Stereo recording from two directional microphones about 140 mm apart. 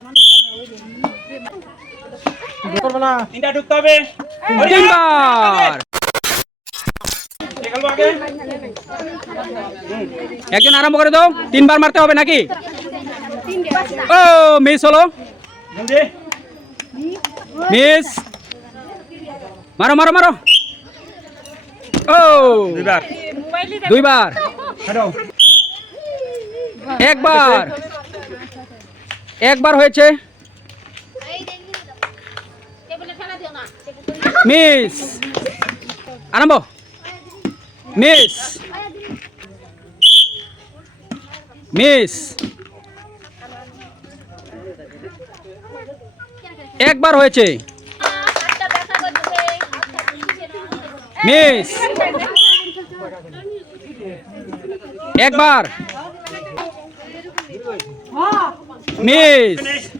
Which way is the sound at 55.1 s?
5° left (ahead or behind).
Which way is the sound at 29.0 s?
10° left (ahead or behind).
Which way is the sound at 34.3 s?
10° left (ahead or behind).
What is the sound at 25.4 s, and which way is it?
Whistle, 10° left (ahead or behind).